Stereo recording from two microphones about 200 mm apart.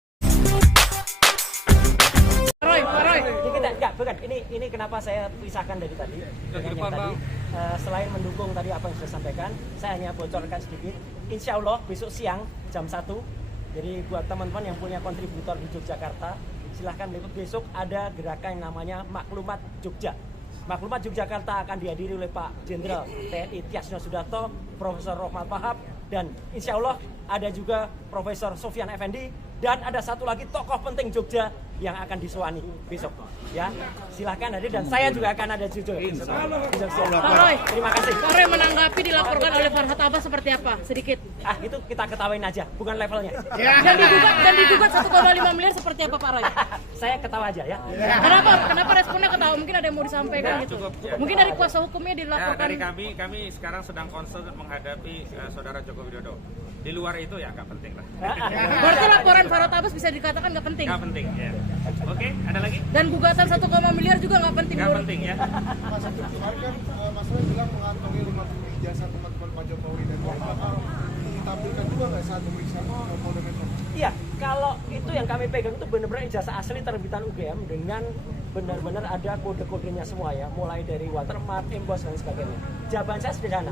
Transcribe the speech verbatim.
Enggak, bukan. Ini ini kenapa saya pisahkan dari tadi dengan yang tadi. Uh, selain mendukung tadi apa yang sudah sampaikan, saya hanya bocorkan sedikit. Insya Allah besok siang jam satu. Jadi buat teman-teman yang punya kontributor di Yogyakarta, silahkan meliput. Besok ada gerakan yang namanya Maklumat Jogja. Maklumat Yogyakarta akan dihadiri oleh Pak Jenderal T N I Tyasno Sudarto, Profesor Rohmat Wahab, dan insya Allah ada juga Profesor Sofyan Effendi, dan ada satu lagi tokoh penting Jogja yang akan diswani besok. Ya, silahkan hadir, dan saya juga akan ada jujur. Pak Roy, terima kasih. Pak Roy menanggapi dilaporkan oleh Farhad Abbas seperti apa? Sedikit. Ah, itu kita ketawain aja, bukan levelnya. Dan digugat dan digugat satu koma lima miliar seperti apa, Pak Roy? Saya ketawa aja ya. Kenapa? Kenapa responnya ketawa? Mungkin ada yang mau disampaikan gitu. Mungkin dari kuasa hukumnya dilaporkan. Ya, dari kami, kami sekarang sedang concern menghadapi uh, Saudara Joko Widodo. Di luar itu ya nggak penting lah. Berarti laporan Farhad Abbas bisa dikatakan nggak penting? Nggak penting, ya. Oke, ada lagi? Dan gugatan satu koma miliar juga nggak penting? Nggak penting ya. Mas Abdul kemarin kan Mas Roy bilang mengantongi lima puluh ijazah teman-teman Pak Jokowi, dan bakal ditampilkan juga nggak saat pemeriksaan Polda Metro? Iya, kalau itu yang kami pegang itu benar-benar ijazah asli terbitan U G M dengan benar-benar ada kode-kodenya semua ya, mulai dari watermark, emboss dan sebagainya. Jawaban saya sederhana.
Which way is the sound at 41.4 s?
Centre (ahead or behind).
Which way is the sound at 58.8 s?
45° right (ahead or behind).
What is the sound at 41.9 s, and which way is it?
Speech, centre (ahead or behind).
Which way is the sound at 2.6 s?
40° right (ahead or behind).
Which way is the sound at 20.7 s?
Centre (ahead or behind).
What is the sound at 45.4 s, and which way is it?
Speech, 35° right (ahead or behind).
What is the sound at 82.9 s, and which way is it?
Speech, centre (ahead or behind).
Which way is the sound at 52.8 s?
10° right (ahead or behind).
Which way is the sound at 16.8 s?
Centre (ahead or behind).